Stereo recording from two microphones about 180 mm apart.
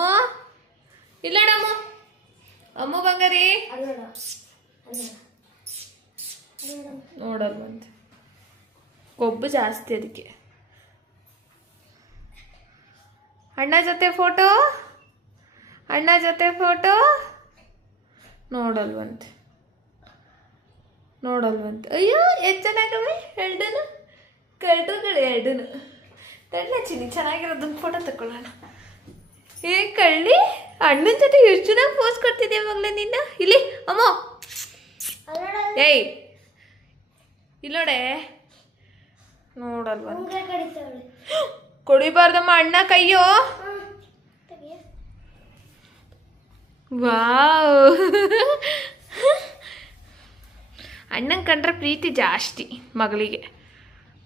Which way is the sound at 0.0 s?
10° right (ahead or behind).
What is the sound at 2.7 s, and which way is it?
A woman's voice, 40° right (ahead or behind).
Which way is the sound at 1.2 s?
30° right (ahead or behind).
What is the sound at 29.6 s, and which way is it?
A woman's voice, 5° right (ahead or behind).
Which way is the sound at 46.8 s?
5° right (ahead or behind).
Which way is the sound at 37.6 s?
Centre (ahead or behind).